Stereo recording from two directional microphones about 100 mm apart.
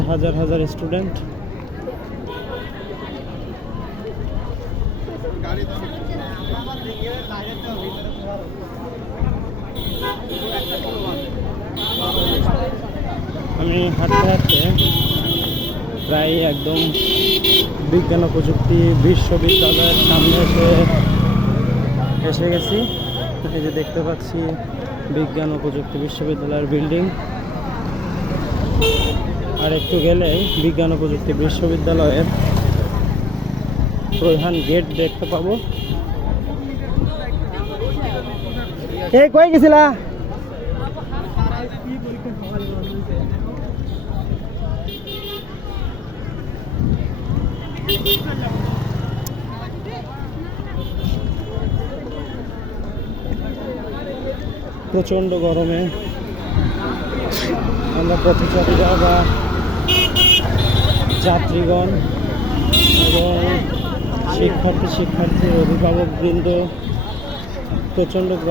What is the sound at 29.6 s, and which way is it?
Speech, 80° right.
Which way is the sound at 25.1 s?
55° right (ahead or behind).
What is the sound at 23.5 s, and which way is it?
Speech, 35° right (ahead or behind).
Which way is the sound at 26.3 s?
90° right.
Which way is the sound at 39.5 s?
90° right.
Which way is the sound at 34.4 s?
60° right (ahead or behind).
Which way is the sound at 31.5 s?
50° right (ahead or behind).